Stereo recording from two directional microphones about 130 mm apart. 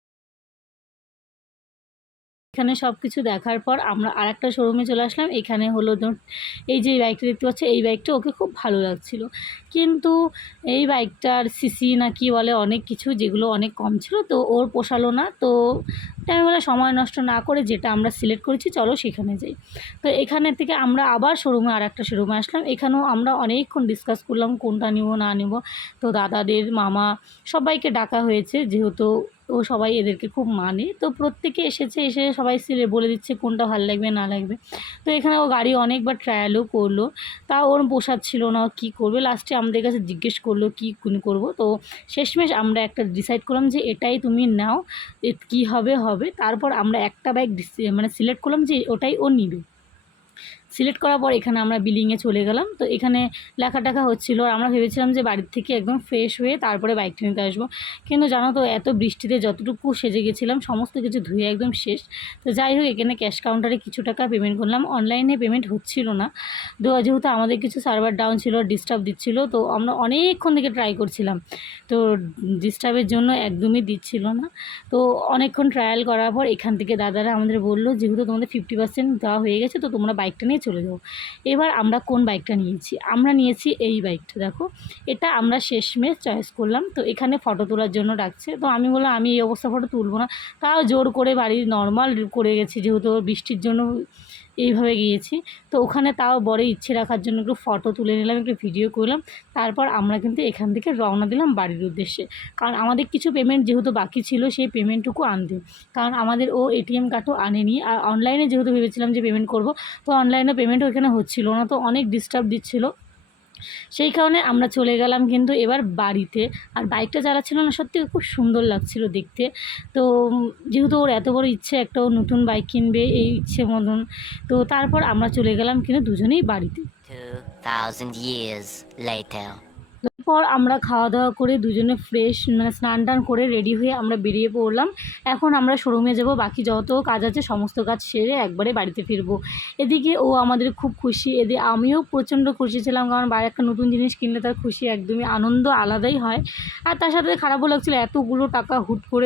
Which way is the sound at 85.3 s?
40° left (ahead or behind).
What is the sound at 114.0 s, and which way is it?
A woman's voice, 35° left (ahead or behind).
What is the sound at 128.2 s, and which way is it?
Speech, centre (ahead or behind).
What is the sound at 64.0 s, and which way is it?
Speech, 45° left (ahead or behind).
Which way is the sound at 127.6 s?
Centre (ahead or behind).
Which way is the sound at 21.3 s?
35° left (ahead or behind).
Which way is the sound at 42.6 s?
45° left (ahead or behind).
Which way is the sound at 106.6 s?
35° left (ahead or behind).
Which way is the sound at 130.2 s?
30° left (ahead or behind).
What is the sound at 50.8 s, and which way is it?
Speech, 45° left (ahead or behind).